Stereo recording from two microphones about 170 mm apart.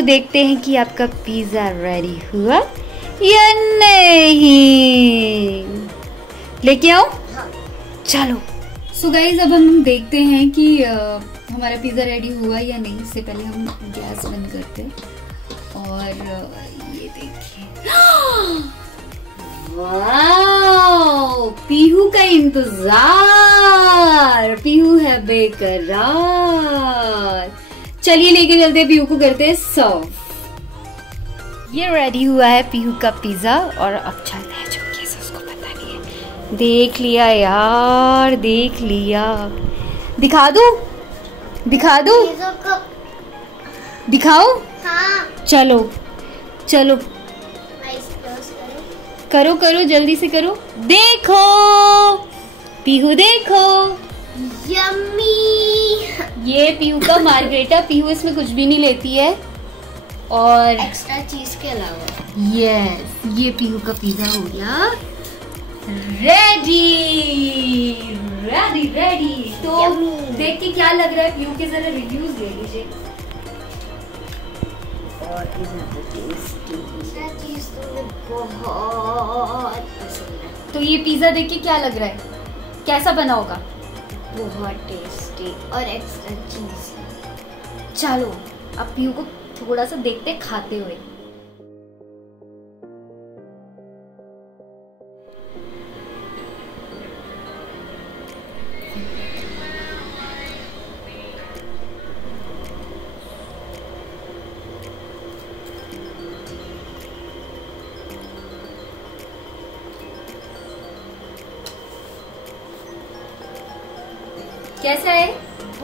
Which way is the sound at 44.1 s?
25° right (ahead or behind).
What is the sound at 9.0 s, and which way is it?
Speech, 60° left (ahead or behind).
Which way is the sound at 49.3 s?
40° right (ahead or behind).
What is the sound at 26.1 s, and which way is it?
Speech, 20° left (ahead or behind).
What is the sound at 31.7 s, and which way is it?
A woman's voice, 5° left (ahead or behind).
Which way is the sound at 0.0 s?
5° right (ahead or behind).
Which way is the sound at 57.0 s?
35° right (ahead or behind).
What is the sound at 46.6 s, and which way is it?
A woman's voice, 50° right (ahead or behind).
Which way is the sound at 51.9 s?
35° right (ahead or behind).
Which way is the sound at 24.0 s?
25° left (ahead or behind).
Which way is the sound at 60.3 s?
35° right (ahead or behind).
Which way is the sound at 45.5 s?
35° right (ahead or behind).